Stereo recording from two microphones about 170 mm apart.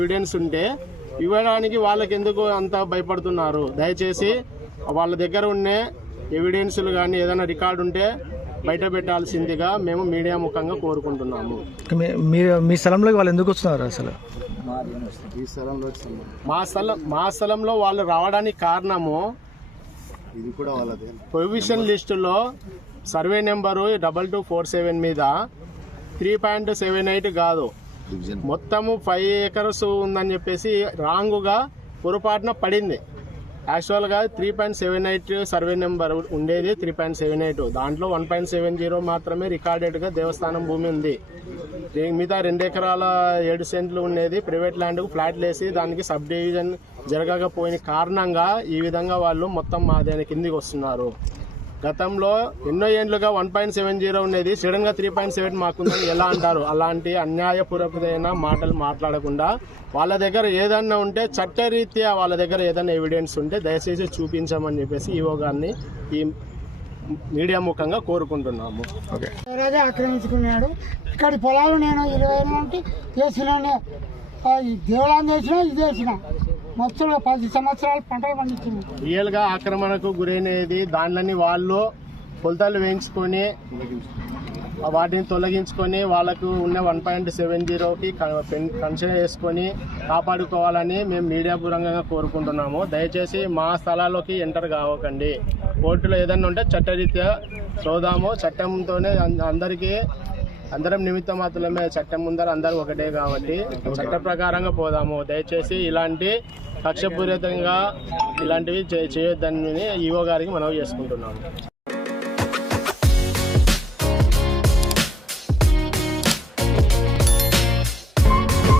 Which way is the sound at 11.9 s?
5° left (ahead or behind).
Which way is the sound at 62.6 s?
50° right (ahead or behind).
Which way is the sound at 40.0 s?
10° right (ahead or behind).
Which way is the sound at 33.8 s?
10° right (ahead or behind).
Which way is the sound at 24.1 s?
50° right (ahead or behind).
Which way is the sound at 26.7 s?
15° right (ahead or behind).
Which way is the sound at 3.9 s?
40° right (ahead or behind).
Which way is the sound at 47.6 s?
10° right (ahead or behind).